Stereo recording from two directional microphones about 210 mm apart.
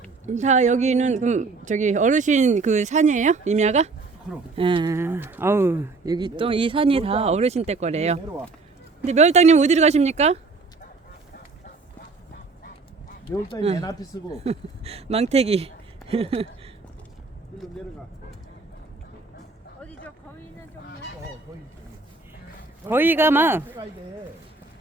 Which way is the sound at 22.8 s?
10° right (ahead or behind).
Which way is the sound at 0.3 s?
35° right (ahead or behind).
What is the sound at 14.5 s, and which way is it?
Speech, 30° right (ahead or behind).